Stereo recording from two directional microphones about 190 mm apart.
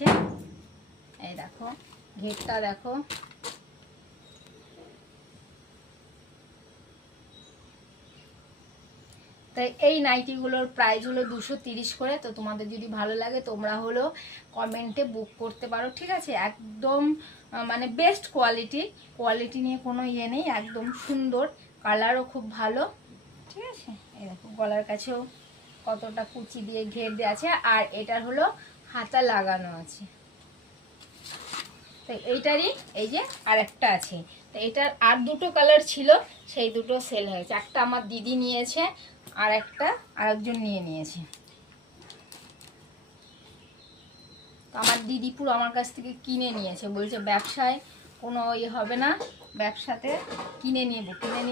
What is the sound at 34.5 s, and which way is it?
A woman's voice, 45° right (ahead or behind).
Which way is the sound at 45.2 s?
20° right (ahead or behind).